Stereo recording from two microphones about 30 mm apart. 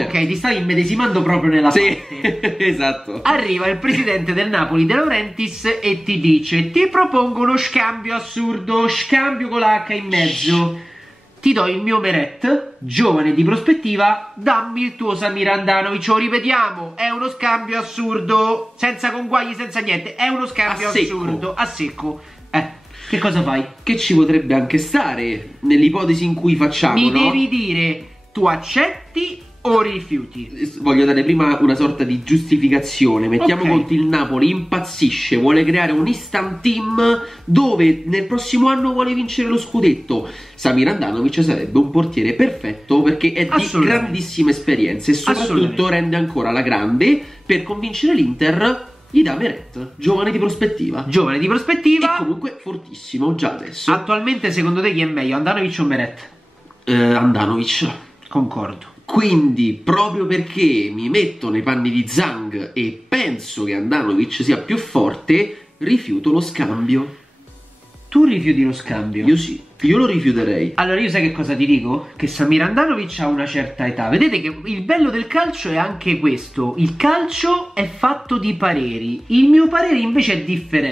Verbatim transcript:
Ok, ti stavi immedesimando proprio nella sì, parte. Esatto. Arriva il presidente del Napoli, De Laurentiis, e ti dice: ti propongo uno scambio assurdo, scambio con la H in mezzo. Ti do il mio Meret, giovane di prospettiva, dammi il tuo Samir Handanovic. Lo ripetiamo, è uno scambio assurdo, senza conguagli, senza niente, è uno scambio a assurdo, a secco. Eh. Che cosa fai? Che ci potrebbe anche stare nell'ipotesi in cui facciamo, Mi no? devi dire, tu accetti o rifiuti? Voglio dare prima una sorta di giustificazione. Mettiamo okay. conto, il Napoli impazzisce, vuole creare un instant team dove nel prossimo anno vuole vincere lo scudetto. Samir Handanovic sarebbe un portiere perfetto perché è di grandissime esperienze e soprattutto rende ancora la grande. Per convincere l'Inter gli dà Meret, giovane di prospettiva. Giovane di prospettiva. E comunque fortissimo già adesso. Attualmente secondo te chi è meglio, Handanovic o Meret? Eh, Handanovic. Concordo. Quindi proprio perché mi metto nei panni di Zhang e penso che Handanovic sia più forte, rifiuto lo scambio. Tu rifiuti lo scambio? Io sì, io lo rifiuterei. Allora io sai che cosa ti dico? Che Samir Handanovic ha una certa età. Vedete che il bello del calcio è anche questo. Il calcio è fatto di pareri. Il mio parere invece è differente.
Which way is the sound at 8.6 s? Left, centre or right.
Centre.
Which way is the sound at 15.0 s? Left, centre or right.
Centre.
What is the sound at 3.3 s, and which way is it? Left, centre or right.
Speech, centre.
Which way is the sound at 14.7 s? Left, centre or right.
Right.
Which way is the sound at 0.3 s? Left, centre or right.
Centre.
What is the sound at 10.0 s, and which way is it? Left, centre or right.
Speech, centre.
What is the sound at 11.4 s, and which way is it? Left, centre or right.
Speech, centre.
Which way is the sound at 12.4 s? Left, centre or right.
Centre.